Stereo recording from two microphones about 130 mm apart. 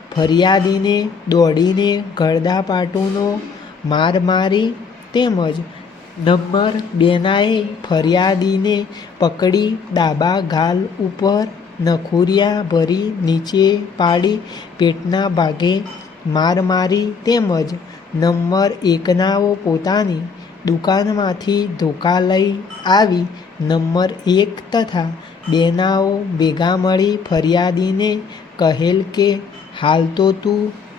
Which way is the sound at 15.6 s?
35° left (ahead or behind).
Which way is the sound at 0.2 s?
35° left (ahead or behind).